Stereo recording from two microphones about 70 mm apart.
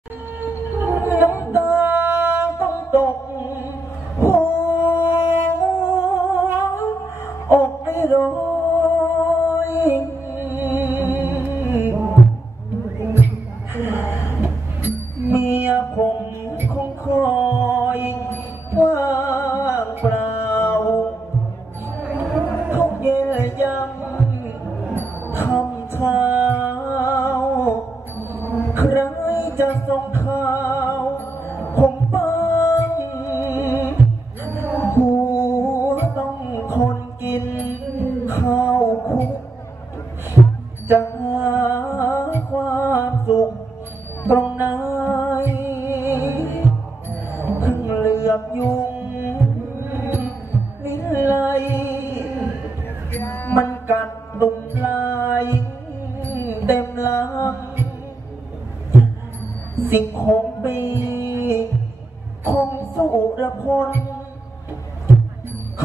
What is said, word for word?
น้ำตาต้องตกหัวอกไม่ลอยเมียผมคงคอยว่างเปล่าทุกเย็นยำคำเท้าใครจะส่งข่าวผมบ้างหัวต้องทนกินข้าวคุกจะหาความสุขตรงไหนทั้งเหลือบยุงลิ้นไหลมันกัดตุ่มลายเต็มหลังสิ่งของปีของสุรพล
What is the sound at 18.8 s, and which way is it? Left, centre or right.
Music, left.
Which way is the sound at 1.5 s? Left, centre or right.
Right.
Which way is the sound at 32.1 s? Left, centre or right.
Left.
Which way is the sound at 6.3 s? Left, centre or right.
Right.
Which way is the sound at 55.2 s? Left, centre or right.
Right.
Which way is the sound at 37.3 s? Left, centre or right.
Left.